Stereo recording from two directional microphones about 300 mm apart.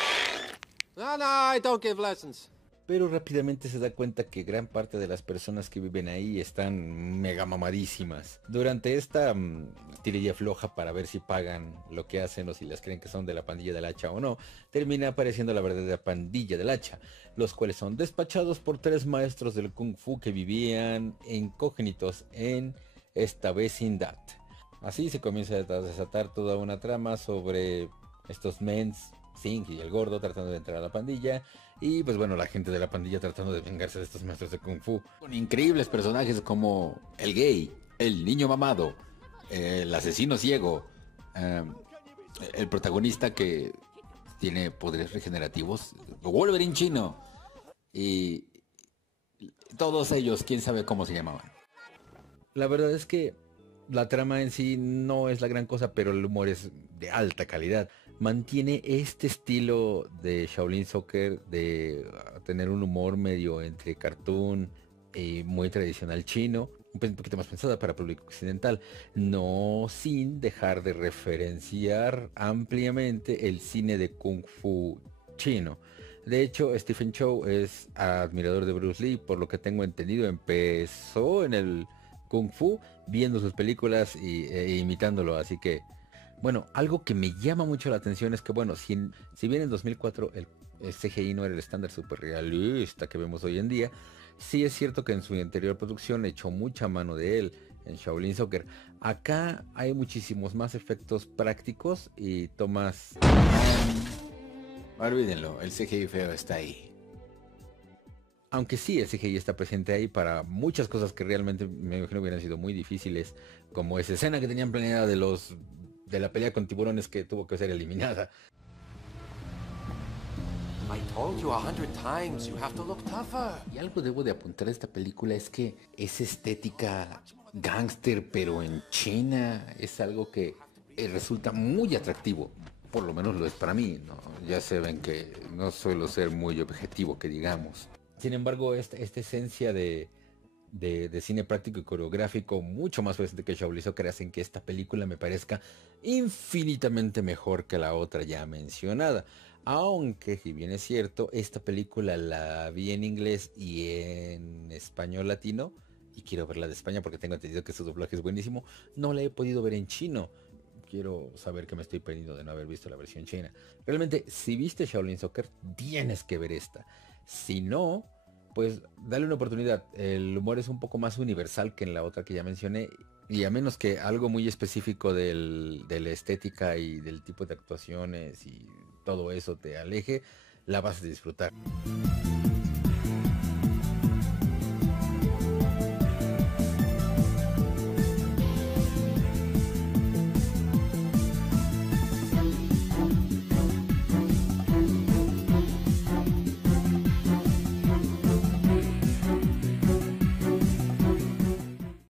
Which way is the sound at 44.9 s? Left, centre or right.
Left.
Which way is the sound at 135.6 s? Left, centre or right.
Left.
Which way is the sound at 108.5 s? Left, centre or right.
Right.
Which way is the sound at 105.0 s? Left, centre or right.
Centre.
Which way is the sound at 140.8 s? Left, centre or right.
Right.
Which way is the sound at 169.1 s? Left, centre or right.
Right.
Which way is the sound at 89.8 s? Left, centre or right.
Right.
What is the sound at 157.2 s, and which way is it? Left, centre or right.
Speech, right.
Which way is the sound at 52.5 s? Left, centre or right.
Right.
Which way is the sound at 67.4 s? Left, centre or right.
Right.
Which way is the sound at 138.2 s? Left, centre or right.
Right.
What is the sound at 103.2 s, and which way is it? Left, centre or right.
Music, centre.